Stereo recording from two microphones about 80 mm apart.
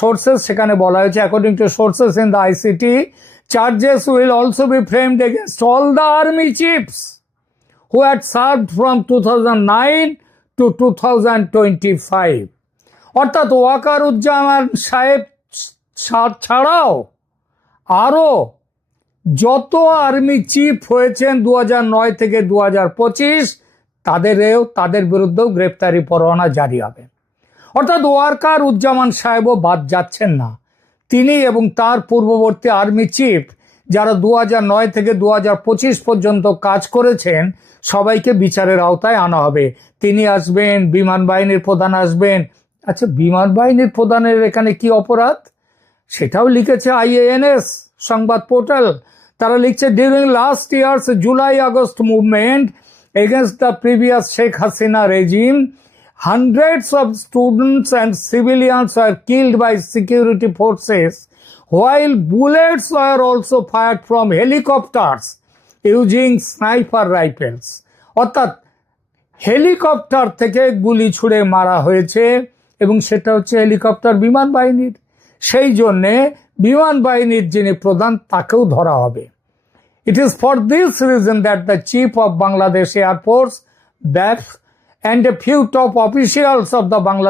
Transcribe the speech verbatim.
Sources সেখানে বলা হয়েছে according to sources in the ICT charges will also be framed against all the army chiefs who had served from two thousand nine two two thousand twenty five. অর্থাৎ ওয়াকারুজ্জামান সাহেব ছাড়াও আরও যত army chief হয়েছেন দু হাজার নয় থেকে দু হাজার পঁচিশ তাদেরও তাদের বিরুদ্ধেও গ্রেপ্তারি পরোয়ানা জারি হবে। অর্থাৎ ওয়াকারুজ্জামান সাহেবও বাদ যাচ্ছেন না। তিনি এবং তার পূর্ববর্তী আর্মি চিফ যারা দু হাজার নয় থেকে দু হাজার পঁচিশ পর্যন্ত কাজ করেছেন সবাইকে বিচারের আওতায় আনা হবে। তিনি আসবেন, বিমান বাহিনীর প্রধান আসবেন। আচ্ছা, বিমান বাহিনীর প্রধানের এখানে কি অপরাধ সেটাও লিখেছে আইএএনএস সংবাদ পোর্টাল। তারা লিখছে during last years July August movement against the previous Sheikh Hasina regime hundreds of students and civilians were killed by security forces while bullets were also fired from helicopters using sniper rifles. অর্থাৎ helicopter থেকে গুলি ছুড়ে মারা হয়েছে এবং সেটা হচ্ছে helicopter বিমান বাহিনীর। সেই জন্যে বিমান বাহিনীর যিনি প্রধান তাকেও ধরা হবে। It is for this reason that the chief of Bangladesh Air Force, B A F, and a few top officials of the Bangladesh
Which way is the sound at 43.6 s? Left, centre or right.
Left.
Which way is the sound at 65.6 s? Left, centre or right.
Left.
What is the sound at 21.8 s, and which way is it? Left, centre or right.
Speech, left.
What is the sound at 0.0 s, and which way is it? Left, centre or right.
Speech, left.